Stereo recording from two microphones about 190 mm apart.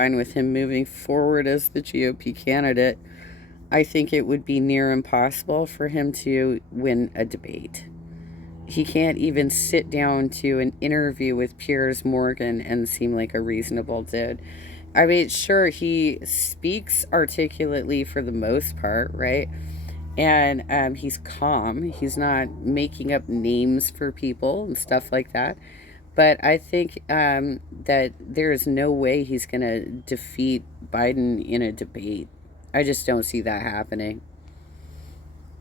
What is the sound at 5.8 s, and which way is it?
Speech, 45° left (ahead or behind).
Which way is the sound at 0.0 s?
65° left (ahead or behind).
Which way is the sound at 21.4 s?
45° left (ahead or behind).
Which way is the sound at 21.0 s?
70° left (ahead or behind).